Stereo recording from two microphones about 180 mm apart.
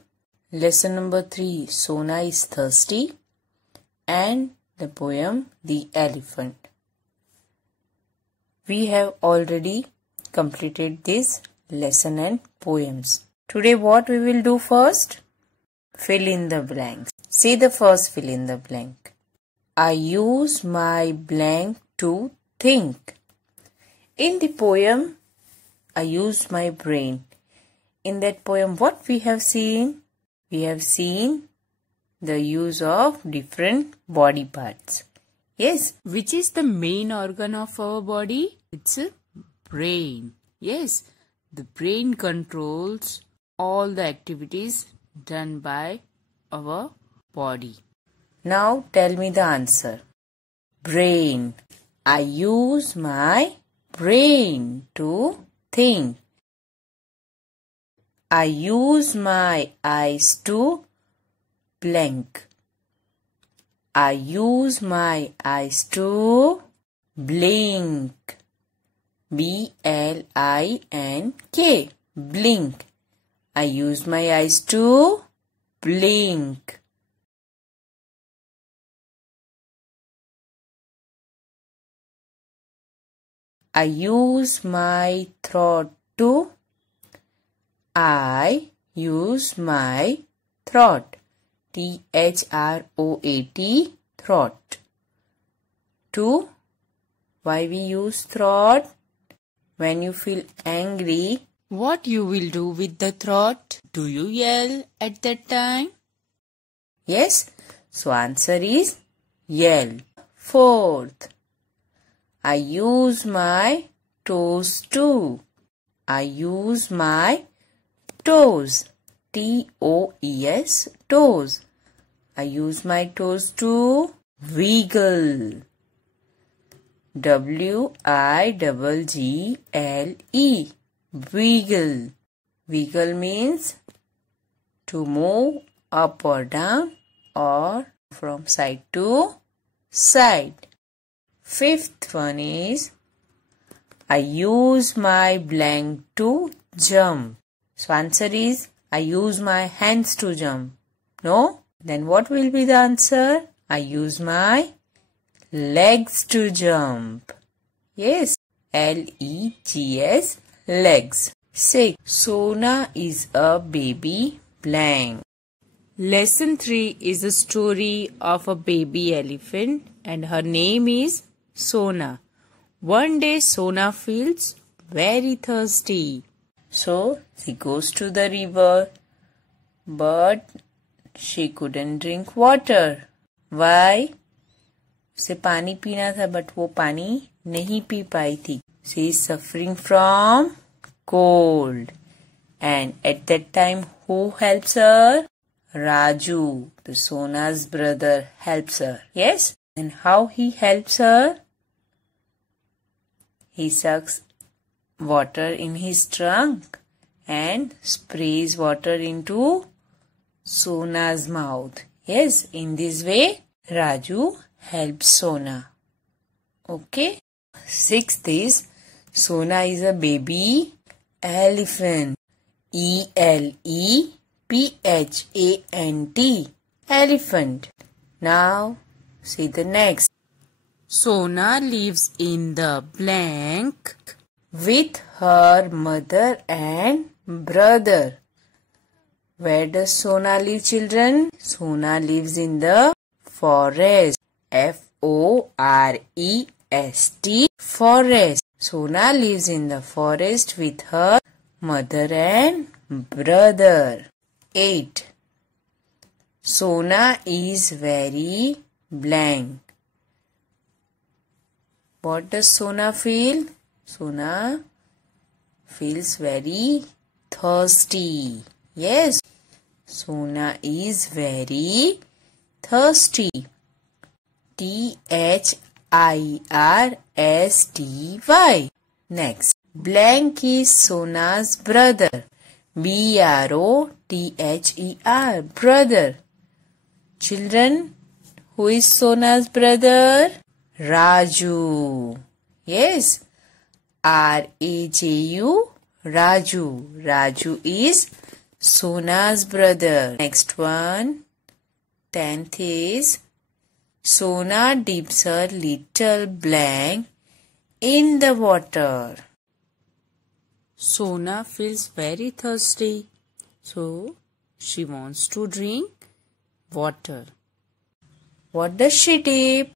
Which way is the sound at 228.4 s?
20° left (ahead or behind).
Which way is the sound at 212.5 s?
Centre (ahead or behind).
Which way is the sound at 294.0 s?
15° left (ahead or behind).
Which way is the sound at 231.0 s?
25° left (ahead or behind).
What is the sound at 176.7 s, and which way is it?
A woman's voice, 10° left (ahead or behind).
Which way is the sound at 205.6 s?
10° left (ahead or behind).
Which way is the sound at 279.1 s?
15° left (ahead or behind).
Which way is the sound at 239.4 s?
20° left (ahead or behind).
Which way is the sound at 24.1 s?
10° left (ahead or behind).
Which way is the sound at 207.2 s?
10° left (ahead or behind).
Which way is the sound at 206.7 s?
10° left (ahead or behind).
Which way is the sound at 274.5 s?
20° left (ahead or behind).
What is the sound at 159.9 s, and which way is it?
A woman's voice, 15° left (ahead or behind).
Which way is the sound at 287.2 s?
10° left (ahead or behind).